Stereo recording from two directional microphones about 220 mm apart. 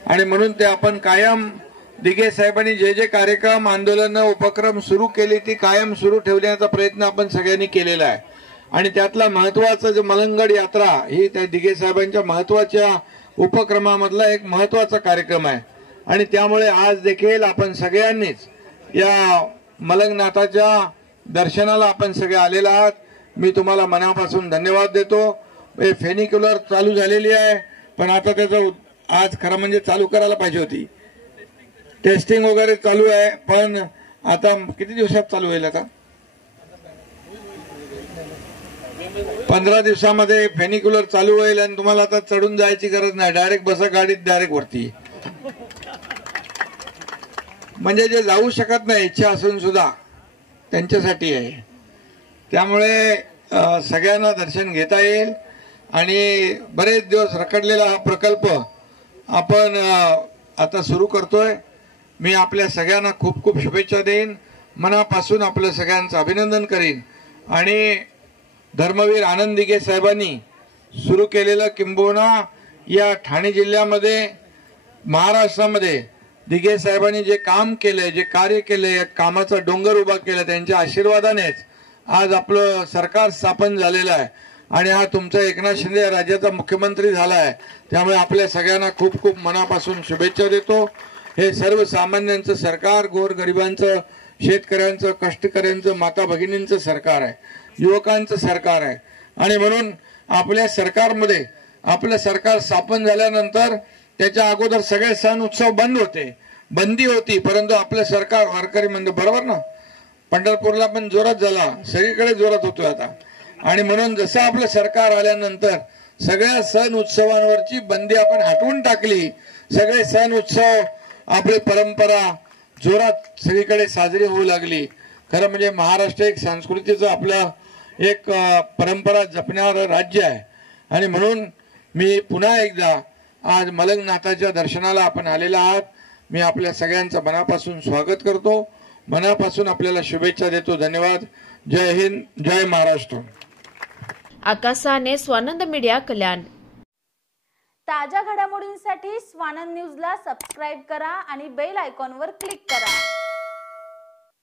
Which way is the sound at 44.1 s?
50° right (ahead or behind).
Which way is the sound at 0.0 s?
55° right (ahead or behind).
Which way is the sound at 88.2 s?
50° right (ahead or behind).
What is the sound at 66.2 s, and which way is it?
A man's voice, 50° right (ahead or behind).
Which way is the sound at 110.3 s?
50° right (ahead or behind).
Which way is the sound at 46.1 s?
50° right (ahead or behind).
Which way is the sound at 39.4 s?
50° right (ahead or behind).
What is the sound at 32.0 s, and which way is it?
A man's voice, 50° right (ahead or behind).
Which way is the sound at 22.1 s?
50° right (ahead or behind).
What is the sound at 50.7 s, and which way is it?
A man's voice, 50° right (ahead or behind).